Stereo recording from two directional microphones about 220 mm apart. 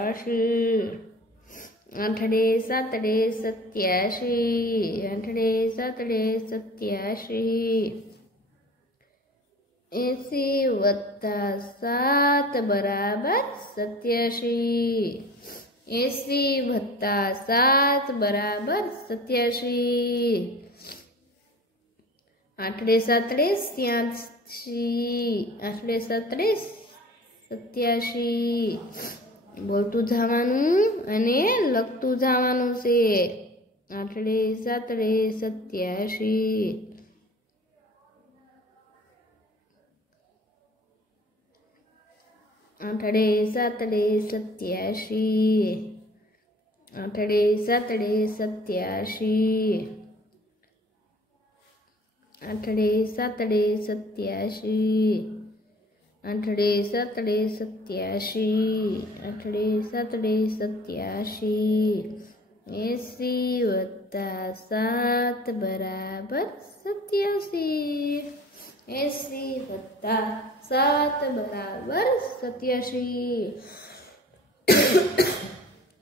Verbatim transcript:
આઠડે સાતડે સત્યાસી, આઠડે સાતડે સત્યાસી, એસી વત્તા સાત બરાબર સત્યાસી, એસી વત્તા સાત બરાબર સત્યાસી, આઠડે સાતડે ત્યાસી, આઠડે સાતડે સત્યાસી. બોલતું જવાનું અને લખતું જવાનું છે. આઠડે સાતડે સત્યાસી, આઠડે સાતડે સત્યાસી, આઠડે સાતડે સત્યાસી, આઠડે સાતડે સત્યાસી, આઠડે સાતડે સત્યાસી, આઠડે સાતડે સત્યાસી, એસી વત્તા સાત બરાબર સત્યાસી, એસી વત્તા સાત બરાબર સત્યાસી.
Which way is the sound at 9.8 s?
40° left (ahead or behind).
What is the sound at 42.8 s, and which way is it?
A woman's voice, 40° left (ahead or behind).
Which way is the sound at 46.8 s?
40° left (ahead or behind).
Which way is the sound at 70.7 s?
45° left (ahead or behind).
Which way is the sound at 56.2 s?
45° left (ahead or behind).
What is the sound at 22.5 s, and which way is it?
A woman's voice, 45° left (ahead or behind).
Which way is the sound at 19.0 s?
45° left (ahead or behind).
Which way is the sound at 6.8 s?
45° left (ahead or behind).